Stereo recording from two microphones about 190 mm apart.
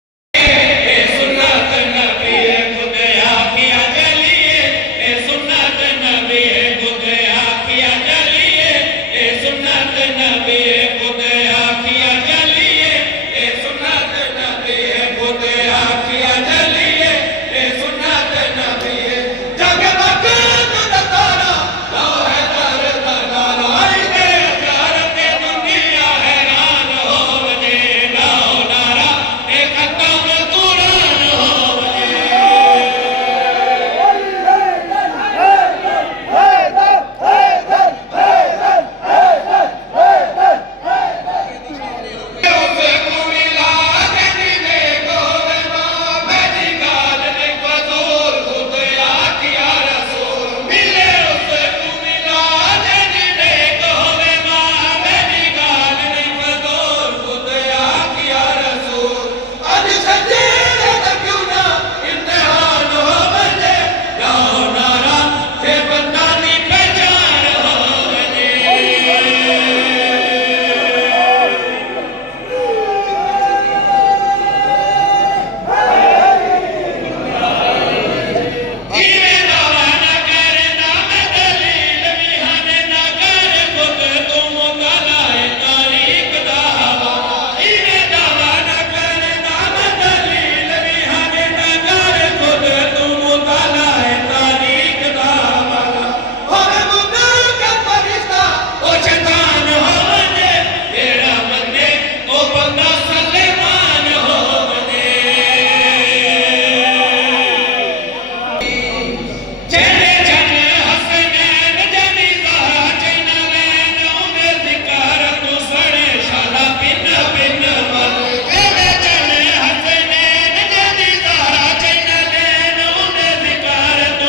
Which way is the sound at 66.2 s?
70° right (ahead or behind).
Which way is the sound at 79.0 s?
70° right (ahead or behind).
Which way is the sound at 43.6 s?
60° right (ahead or behind).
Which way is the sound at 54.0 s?
65° right (ahead or behind).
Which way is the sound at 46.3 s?
65° right (ahead or behind).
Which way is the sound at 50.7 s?
65° right (ahead or behind).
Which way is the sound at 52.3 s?
65° right (ahead or behind).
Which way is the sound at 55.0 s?
65° right (ahead or behind).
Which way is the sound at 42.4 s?
65° right (ahead or behind).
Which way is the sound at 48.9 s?
65° right (ahead or behind).